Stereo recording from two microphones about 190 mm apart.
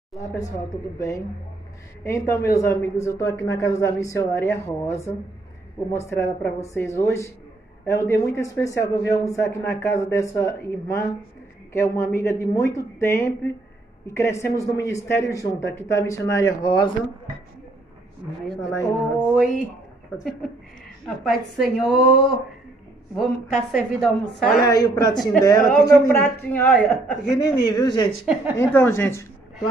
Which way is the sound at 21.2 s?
Centre (ahead or behind).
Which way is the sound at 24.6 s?
20° left (ahead or behind).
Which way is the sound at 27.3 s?
20° left (ahead or behind).